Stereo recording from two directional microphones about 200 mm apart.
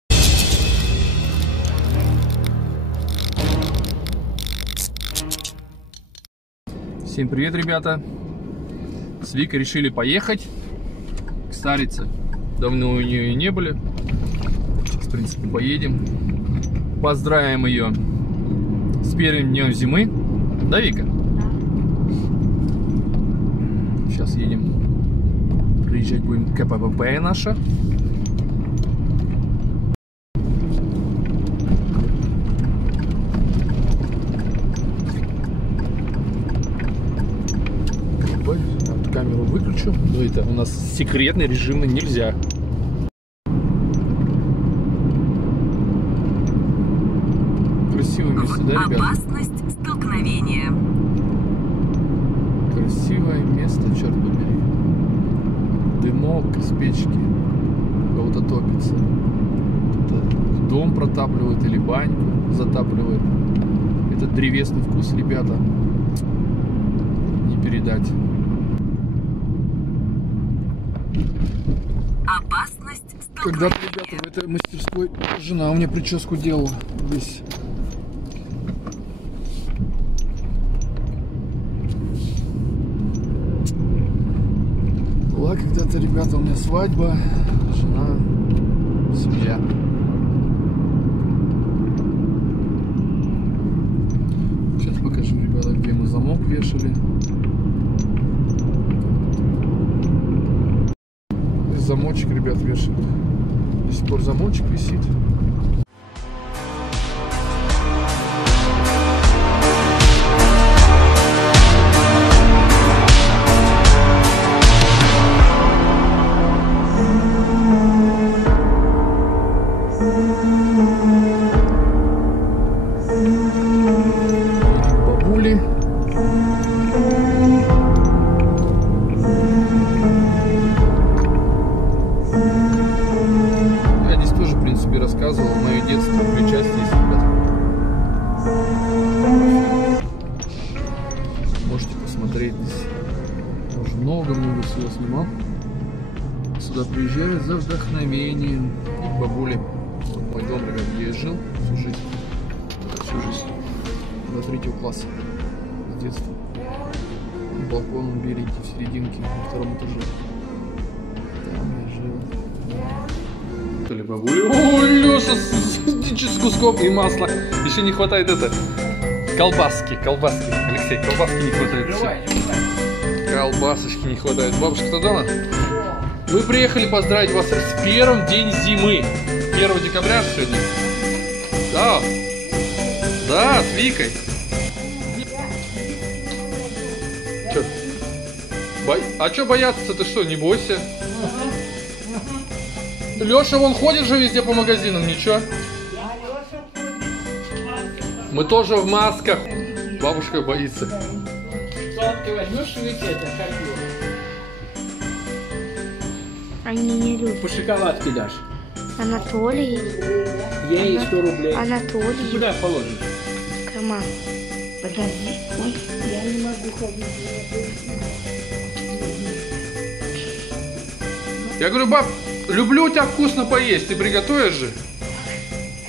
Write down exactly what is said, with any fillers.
Всем привет, ребята! С Викой решили поехать к Старице. Давно у нее не были. В принципе, поедем. Поздравим ее с первым днем зимы. Да, Вика? Да. Сейчас едем. Приезжать будем к КПП наша. Камеру выключу. Но это у нас секретный режим, нельзя. Красивое место, да, ребята? Опасность столкновения. Красивое место, черт побери. Дымок из печки. Кого-то топится. Дом протапливает или баньку затапливает. Этот древесный вкус, ребята, не передать. Опасность. Когда-то, ребята, в этой мастерской жена у меня прическу делала здесь. Была когда-то, ребята, у меня свадьба, жена, семья. Сейчас покажу, ребята, где мы замок вешали. Замочек, ребят, вешали. До сих пор замочек висит. Бабули. Рассказывал мое детство, причастие, ребята. Можете посмотреть здесь. Уже много-много всего снимал. Сюда приезжаю за вдохновением. И к бабуле. Вот мой дом, ребят, где я жил всю жизнь. Всю жизнь. До третьего класса. С детства. Балкон берите в серединке, на втором этаже. Там я жил. Бабули. Ой, Леша, с куском и масла. Еще не хватает это. Колбаски, колбаски. Алексей, колбаски не хватает. Все. Колбасочки не хватает. Бабушка, что дома? Мы приехали поздравить вас с первым день зимы. первого декабря сегодня. Да. Да, с Викой. Че? Бо... А что бояться-то? Ты что, не бойся. Леша вон ходит же везде по магазинам, ничего. Мы тоже в масках. Бабушка боится. Ты возьмешь ведь это, они не любят. По шоколадке дашь. Анатолий. Ей сто рублей. Анатолий. Куда положишь? Карман. Подожди. Ой, я не могу ходить. Я говорю, баб, люблю у тебя вкусно поесть, ты приготовишь же?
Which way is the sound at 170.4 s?
Centre (ahead or behind).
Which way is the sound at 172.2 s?
Centre (ahead or behind).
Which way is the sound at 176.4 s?
15° left (ahead or behind).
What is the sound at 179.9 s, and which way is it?
Speech, centre (ahead or behind).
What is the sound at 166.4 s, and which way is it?
Speech, 25° left (ahead or behind).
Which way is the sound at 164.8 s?
20° left (ahead or behind).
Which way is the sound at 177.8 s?
15° left (ahead or behind).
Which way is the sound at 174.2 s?
Centre (ahead or behind).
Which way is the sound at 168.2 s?
Centre (ahead or behind).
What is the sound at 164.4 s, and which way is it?
Speech, centre (ahead or behind).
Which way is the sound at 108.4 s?
Centre (ahead or behind).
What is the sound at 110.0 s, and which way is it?
Music, centre (ahead or behind).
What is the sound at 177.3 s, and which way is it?
Speech, centre (ahead or behind).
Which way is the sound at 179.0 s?
Centre (ahead or behind).